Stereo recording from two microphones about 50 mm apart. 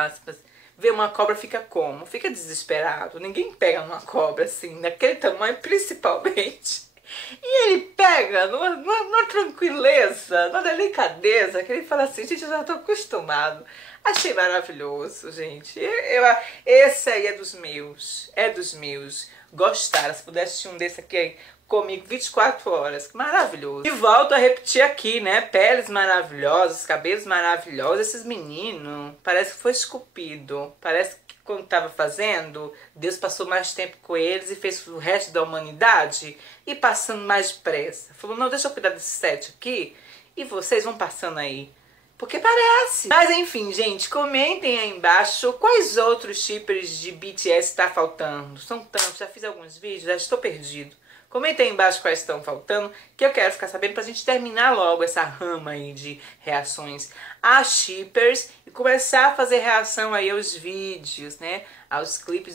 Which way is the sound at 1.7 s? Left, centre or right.
Left.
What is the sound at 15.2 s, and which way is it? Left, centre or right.
Speech, left.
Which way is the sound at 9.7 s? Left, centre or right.
Left.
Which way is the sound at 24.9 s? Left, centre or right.
Left.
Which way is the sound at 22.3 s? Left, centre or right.
Left.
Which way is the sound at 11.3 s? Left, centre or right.
Centre.